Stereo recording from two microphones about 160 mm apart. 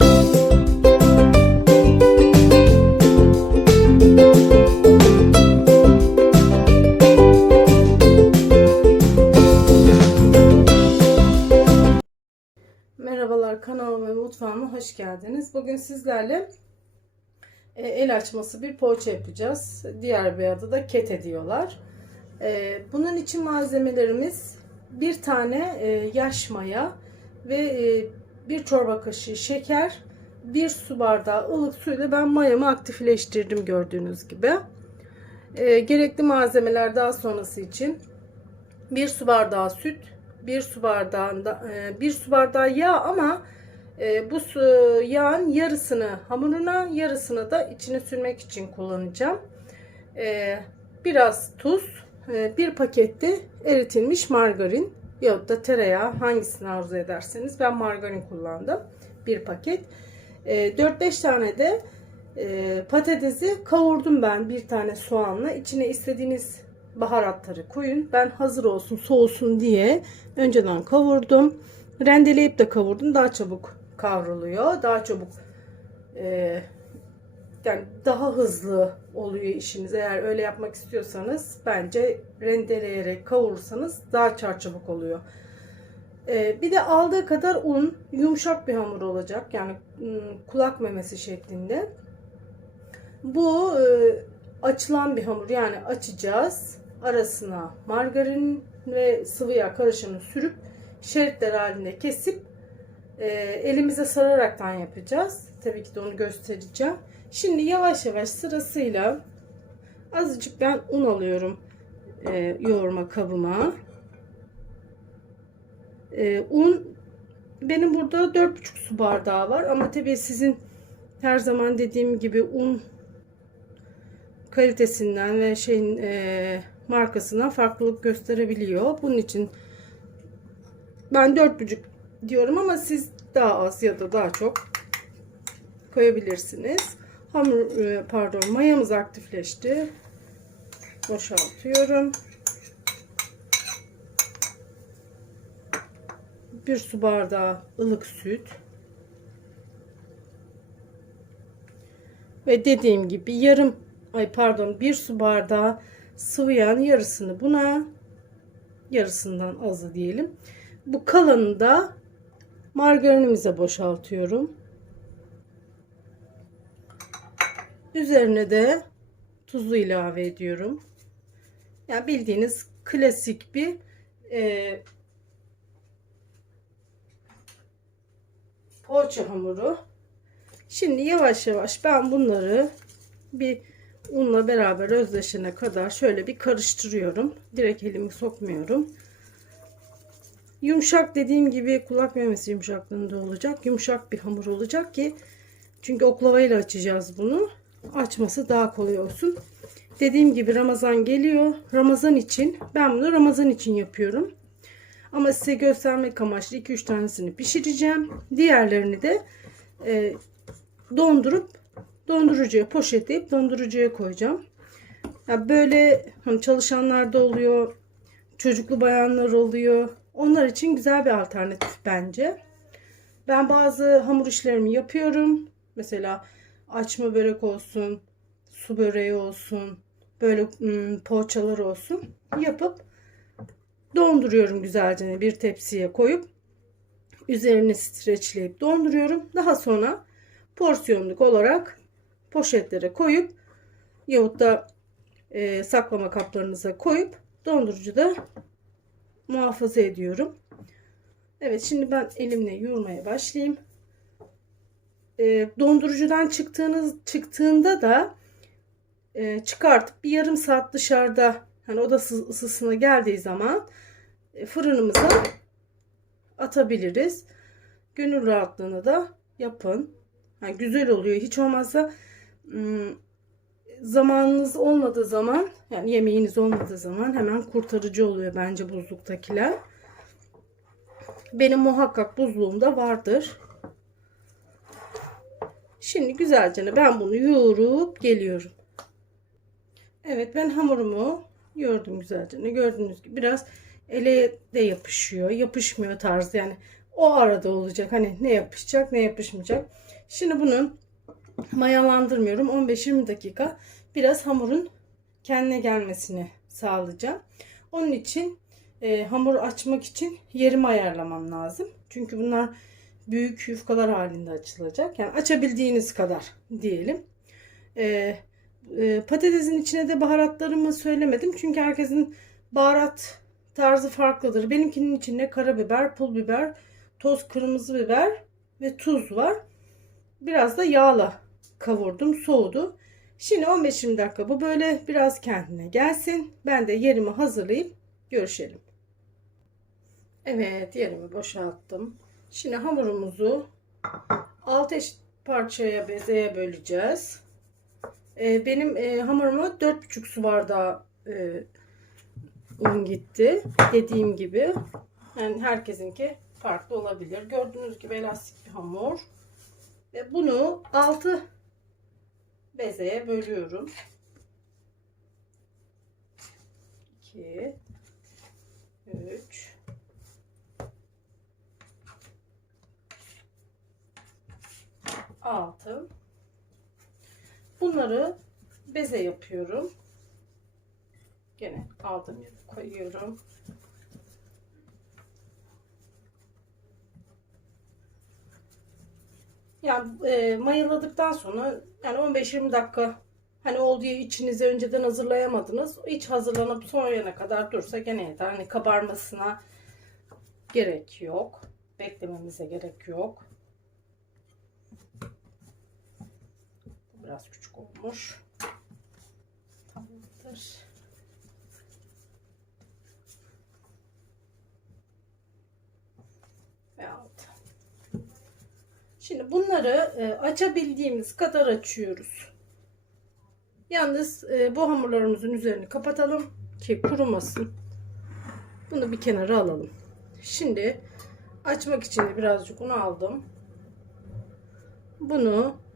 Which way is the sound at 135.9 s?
60° right (ahead or behind).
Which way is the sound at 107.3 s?
50° right (ahead or behind).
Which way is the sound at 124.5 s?
60° right (ahead or behind).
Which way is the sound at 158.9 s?
50° right (ahead or behind).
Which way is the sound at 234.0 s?
60° right (ahead or behind).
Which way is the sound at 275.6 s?
35° right (ahead or behind).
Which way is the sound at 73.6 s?
15° right (ahead or behind).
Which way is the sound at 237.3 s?
60° right (ahead or behind).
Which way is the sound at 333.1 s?
60° right (ahead or behind).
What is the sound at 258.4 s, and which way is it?
Whispering, 65° right (ahead or behind).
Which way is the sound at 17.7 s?
30° right (ahead or behind).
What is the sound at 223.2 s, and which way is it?
Speech, 70° right (ahead or behind).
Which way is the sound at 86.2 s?
20° right (ahead or behind).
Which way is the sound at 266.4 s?
65° right (ahead or behind).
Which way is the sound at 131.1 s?
45° right (ahead or behind).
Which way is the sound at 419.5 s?
50° right (ahead or behind).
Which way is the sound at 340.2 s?
65° right (ahead or behind).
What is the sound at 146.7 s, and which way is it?
Cutlery, 50° right (ahead or behind).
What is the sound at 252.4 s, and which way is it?
Speech, 60° right (ahead or behind).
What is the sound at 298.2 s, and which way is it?
A woman's voice, 50° right (ahead or behind).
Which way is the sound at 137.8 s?
60° right (ahead or behind).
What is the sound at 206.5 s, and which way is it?
Speech, 60° right (ahead or behind).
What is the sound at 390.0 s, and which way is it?
Speech, 55° right (ahead or behind).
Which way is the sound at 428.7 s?
60° right (ahead or behind).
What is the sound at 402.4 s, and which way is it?
Speech, 60° right (ahead or behind).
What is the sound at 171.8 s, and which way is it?
A woman's voice, 55° right (ahead or behind).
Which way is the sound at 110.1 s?
60° right (ahead or behind).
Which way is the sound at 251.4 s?
60° right (ahead or behind).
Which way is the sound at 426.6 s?
55° right (ahead or behind).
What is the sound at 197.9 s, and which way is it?
A woman's voice, 45° right (ahead or behind).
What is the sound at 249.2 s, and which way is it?
A woman's voice, 55° right (ahead or behind).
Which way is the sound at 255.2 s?
60° right (ahead or behind).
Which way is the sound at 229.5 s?
65° right (ahead or behind).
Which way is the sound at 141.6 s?
75° right (ahead or behind).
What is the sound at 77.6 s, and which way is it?
Speech, 15° right (ahead or behind).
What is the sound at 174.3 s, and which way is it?
Speech, 45° right (ahead or behind).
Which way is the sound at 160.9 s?
50° right (ahead or behind).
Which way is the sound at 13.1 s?
25° right (ahead or behind).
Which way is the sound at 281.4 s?
65° right (ahead or behind).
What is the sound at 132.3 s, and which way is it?
Speech, 65° right (ahead or behind).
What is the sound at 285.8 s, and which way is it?
Speech, 65° right (ahead or behind).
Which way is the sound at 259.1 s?
65° right (ahead or behind).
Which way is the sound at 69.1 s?
40° right (ahead or behind).